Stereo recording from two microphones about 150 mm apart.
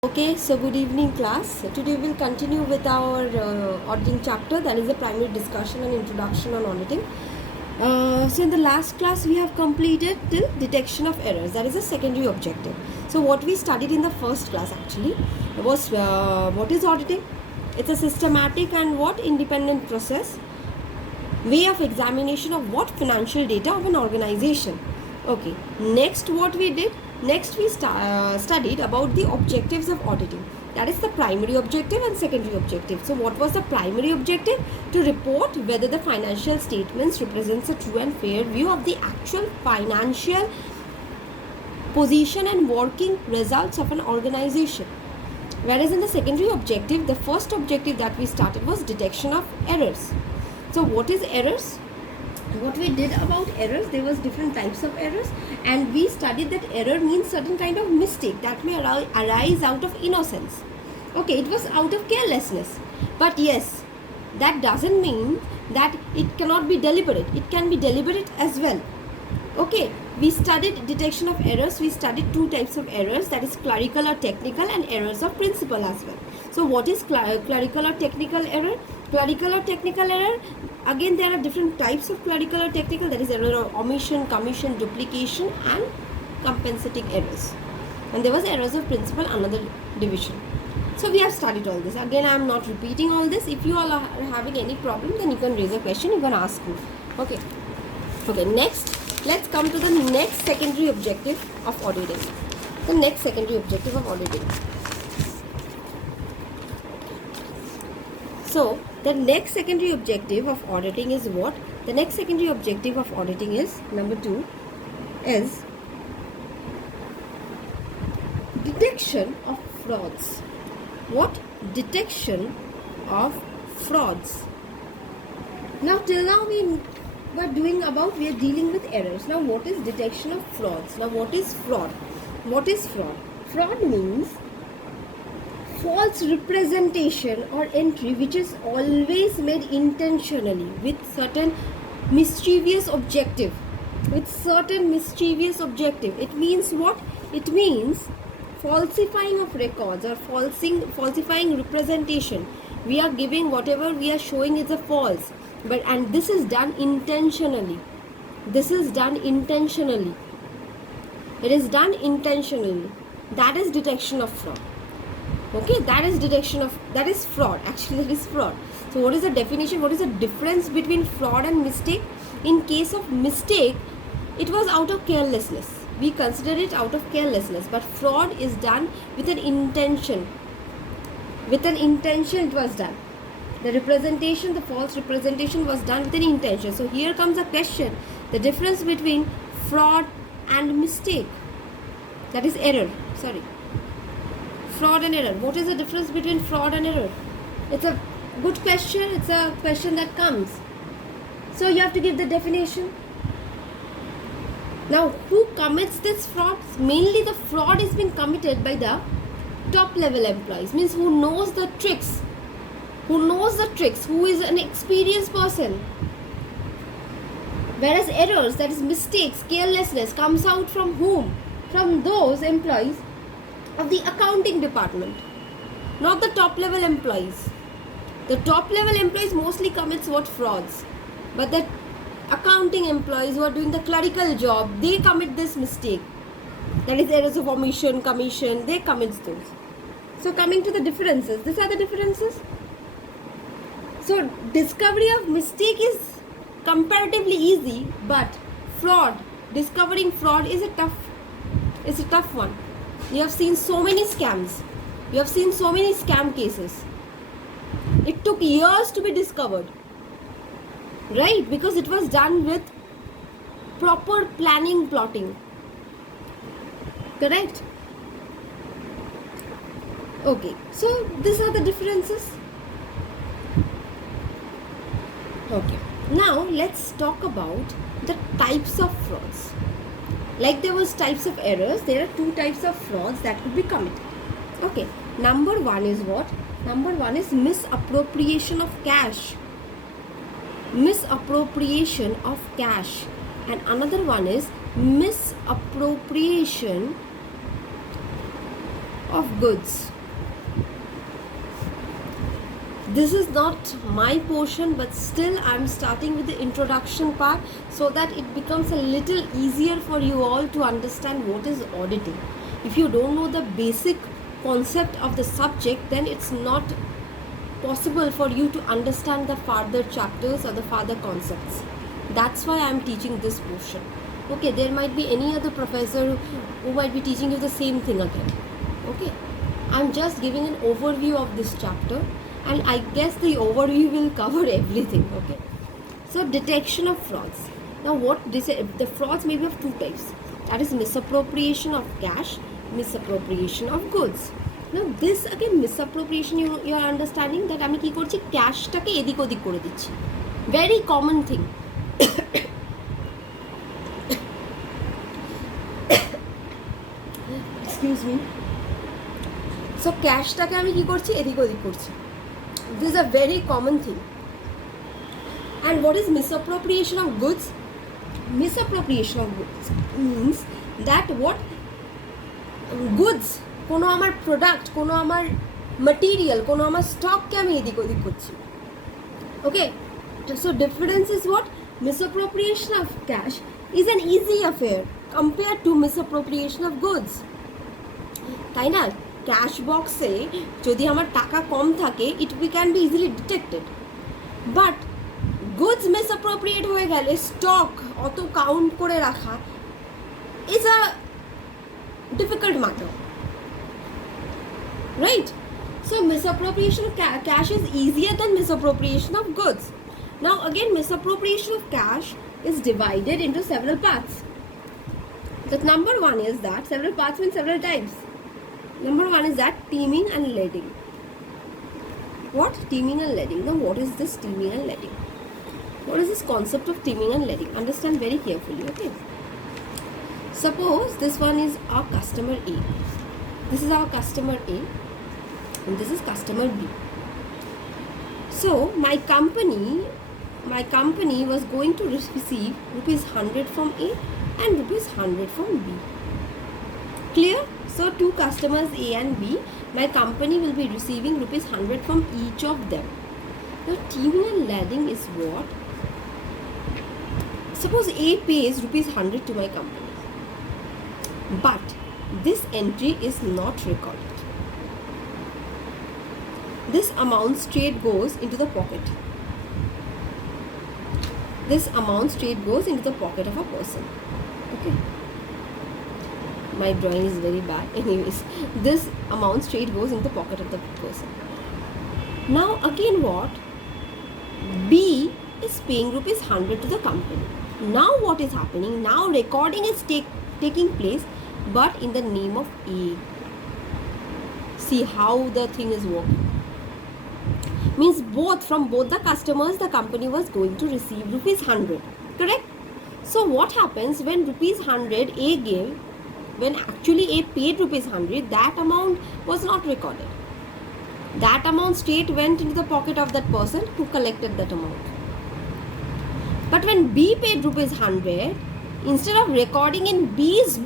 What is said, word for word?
Okay, so good evening class. Today we will continue with our uh, auditing chapter, that is the primary discussion and introduction on auditing. Uh, so in the last class we have completed till detection of errors, that is a secondary objective. So what we studied in the first class actually was uh, what is auditing? It's a systematic and what independent process, way of examination of what financial data of an organization. Okay, next what we did? Next we st uh, studied about the objectives of auditing, that is the primary objective and secondary objective. So what was the primary objective? To report whether the financial statements represents a true and fair view of the actual financial position and working results of an organization. Whereas in the secondary objective, the first objective that we started was detection of errors. So what is errors? What we did about errors, there was different types of errors, and we studied that error means certain kind of mistake that may arise out of innocence. Okay, it was out of carelessness, but yes, that doesn't mean that it cannot be deliberate. It can be deliberate as well. Okay, we studied detection of errors. We studied two types of errors, that is clerical or technical, and errors of principle as well. So what is clerical or technical error? Clerical or technical error, again there are different types of clerical or technical, that is error of omission, commission, duplication and compensating errors. And there was errors of principle, another division. So we have studied all this. Again I am not repeating all this. If you all are having any problem, then you can raise a question, you can ask me. Okay. Okay, next let's come to the next secondary objective of auditing. The next secondary objective of auditing. So the next secondary objective of auditing is what? The next secondary objective of auditing is, number two, is detection of frauds. What? Detection of frauds. Now till now we were doing about, we are dealing with errors. Now what is detection of frauds? Now what is fraud? What is fraud? Fraud means false representation or entry which is always made intentionally with certain mischievous objective. With certain mischievous objective. It means what? It means falsifying of records or falsing, falsifying representation. We are giving whatever we are showing is a false. But and this is done intentionally. This is done intentionally. It is done intentionally. That is detection of fraud. Okay, that is detection of, that is fraud. Actually, that is fraud. So what is the definition? What is the difference between fraud and mistake? In case of mistake, it was out of carelessness. We consider it out of carelessness. But fraud is done with an intention. With an intention it was done. The representation, the false representation was done with an intention. So here comes a question. The difference between fraud and mistake. That is error. Sorry. Fraud and error. What is the difference between fraud and error? It's a good question. It's a question that comes. So you have to give the definition. Now who commits this fraud? Mainly the fraud is being committed by the top level employees. Means who knows the tricks. Who knows the tricks. Who is an experienced person. Whereas errors, that is mistakes, carelessness, comes out from whom? From those employees of the accounting department, not the top level employees. The top level employees mostly commits what? Frauds. But the accounting employees who are doing the clerical job, they commit this mistake. That is errors of omission, commission, they commit those. So coming to the differences, these are the differences. So discovery of mistake is comparatively easy, but fraud, discovering fraud is a tough, is a tough one. You have seen so many scams. You have seen so many scam cases. It took years to be discovered. Right? Because it was done with proper planning, plotting. Correct? Okay, so these are the differences. Okay, now let's talk about the types of frauds. Like there was types of errors, there are two types of frauds that could be committed. Okay, number one is what? Number one is misappropriation of cash. Misappropriation of cash. And another one is misappropriation of goods. This is not my portion, but still I am starting with the introduction part so that it becomes a little easier for you all to understand what is auditing. If you don't know the basic concept of the subject, then it's not possible for you to understand the further chapters or the further concepts. That's why I am teaching this portion. Okay, there might be any other professor who might be teaching you the same thing again. Okay, I am just giving an overview of this chapter. And I guess the overview will cover everything. Okay. So detection of frauds. Now what this, the frauds may be of two types. That is misappropriation of cash, misappropriation of goods. Now this again misappropriation, you you are understanding that আমি কি করছি ক্যাশটাকে এদিক ওদিক করে দিচ্ছি. Very common thing. Excuse me. So ক্যাশটাকে আমি কি করছি এদিক ওদিক করছি. This is a very common thing. And what is misappropriation of goods? Misappropriation of goods means that what goods, কোনো আমার product, কোনো আমার material, কোনো আমার stockকে আমি এদিক ওদিক করছি. Okay, so difference is what? Misappropriation of cash is an easy affair compared to misappropriation of goods. তাই না? ক্যাশ বক্সে যদি আমার টাকা কম থাকে it we can be easily detected, but goods মিসঅ্যাপ্রোপ্রিয়েট হয়ে গেলে স্টক অত কাউন্ট করে রাখা is a difficult matter, right? So মিসঅ্যাপ্রোপ্রিয়েশন of cash is easier than মিসঅ্যাপ্রোপ্রিয়েশন of goods. Now again মিসঅ্যাপ্রোপ্রিয়েশন of cash is divided into several parts. The number one is that several parts mean several types. Number one is that teaming and leading. What? Teaming and leading. Now what is this teaming and leading? What is this concept of teaming and leading? Understand very carefully, okay? Suppose this one is our customer A. This is our customer A and this is customer B. So my company, my company was going to receive rupees one hundred from A and rupees one hundred from B. Clear? So two customers A and B, my company will be receiving rupees one hundred from each of them. Now teaming and leading is what? Suppose A pays rupees one hundred to my company, but this entry is not recorded. This amount straight goes into the pocket. This amount straight goes into the pocket of a person. Okay. My drawing is very bad. Anyways, this amount straight goes in the pocket of the person. Now again what? B is paying rupees one hundred to the company. Now what is happening? Now recording is take, taking place, but in the name of A. See how the thing is working. Means both, from both the customers, the company was going to receive rupees one hundred. Correct? So what happens when rupees one hundred A gave, when actually A paid rupees one hundred, that amount was not recorded. That amount straight went into the pocket of that person who collected that amount. But when B paid rupees one hundred, instead of recording in B's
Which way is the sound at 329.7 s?
45° left (ahead or behind).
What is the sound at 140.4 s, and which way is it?
A woman's voice, 50° left (ahead or behind).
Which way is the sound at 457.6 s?
55° left (ahead or behind).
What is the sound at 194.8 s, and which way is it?
A woman's voice, 55° left (ahead or behind).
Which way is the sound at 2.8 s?
40° left (ahead or behind).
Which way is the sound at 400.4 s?
30° left (ahead or behind).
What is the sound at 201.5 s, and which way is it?
A woman's voice, 65° left (ahead or behind).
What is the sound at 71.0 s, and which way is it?
A woman's voice, 50° left (ahead or behind).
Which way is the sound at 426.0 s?
55° left (ahead or behind).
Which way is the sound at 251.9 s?
50° left (ahead or behind).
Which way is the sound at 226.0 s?
45° left (ahead or behind).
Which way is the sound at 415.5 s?
65° left (ahead or behind).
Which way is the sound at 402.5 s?
35° left (ahead or behind).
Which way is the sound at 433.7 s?
50° left (ahead or behind).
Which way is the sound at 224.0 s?
65° left (ahead or behind).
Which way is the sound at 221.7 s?
65° left (ahead or behind).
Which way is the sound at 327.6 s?
40° left (ahead or behind).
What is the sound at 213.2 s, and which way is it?
A woman's voice, 45° left (ahead or behind).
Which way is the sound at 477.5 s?
45° left (ahead or behind).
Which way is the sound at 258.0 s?
45° left (ahead or behind).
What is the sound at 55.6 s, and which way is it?
A woman's voice, 65° left (ahead or behind).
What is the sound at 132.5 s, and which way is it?
A woman's voice, 65° left (ahead or behind).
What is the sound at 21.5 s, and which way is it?
Speech, 45° left (ahead or behind).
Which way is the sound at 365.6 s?
35° left (ahead or behind).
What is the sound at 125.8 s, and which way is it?
A woman's voice, 65° left (ahead or behind).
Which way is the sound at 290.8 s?
55° left (ahead or behind).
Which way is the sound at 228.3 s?
45° left (ahead or behind).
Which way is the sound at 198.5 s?
55° left (ahead or behind).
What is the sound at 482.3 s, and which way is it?
A woman's voice, 45° left (ahead or behind).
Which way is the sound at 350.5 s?
45° left (ahead or behind).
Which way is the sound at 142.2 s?
55° left (ahead or behind).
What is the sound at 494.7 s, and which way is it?
A woman's voice, 45° left (ahead or behind).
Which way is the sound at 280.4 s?
45° left (ahead or behind).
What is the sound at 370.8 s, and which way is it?
A woman's voice, 55° left (ahead or behind).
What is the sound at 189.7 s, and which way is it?
A woman's voice, 55° left (ahead or behind).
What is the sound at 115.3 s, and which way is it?
Speech, 80° left.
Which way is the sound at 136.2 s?
65° left (ahead or behind).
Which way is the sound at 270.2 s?
65° left (ahead or behind).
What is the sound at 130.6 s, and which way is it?
A woman's voice, 50° left (ahead or behind).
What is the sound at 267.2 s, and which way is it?
Speech, 55° left (ahead or behind).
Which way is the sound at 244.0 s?
75° left (ahead or behind).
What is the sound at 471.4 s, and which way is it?
A woman's voice, 55° left (ahead or behind).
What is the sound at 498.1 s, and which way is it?
A woman's voice, 40° left (ahead or behind).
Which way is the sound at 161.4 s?
45° left (ahead or behind).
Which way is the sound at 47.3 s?
45° left (ahead or behind).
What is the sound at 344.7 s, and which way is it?
Speech, 60° left (ahead or behind).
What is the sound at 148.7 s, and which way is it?
Speech, 70° left (ahead or behind).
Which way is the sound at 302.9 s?
40° left (ahead or behind).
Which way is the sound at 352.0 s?
50° left (ahead or behind).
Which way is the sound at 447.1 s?
50° left (ahead or behind).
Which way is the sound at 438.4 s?
55° left (ahead or behind).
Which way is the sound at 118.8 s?
60° left (ahead or behind).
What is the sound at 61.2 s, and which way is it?
A woman's voice, 65° left (ahead or behind).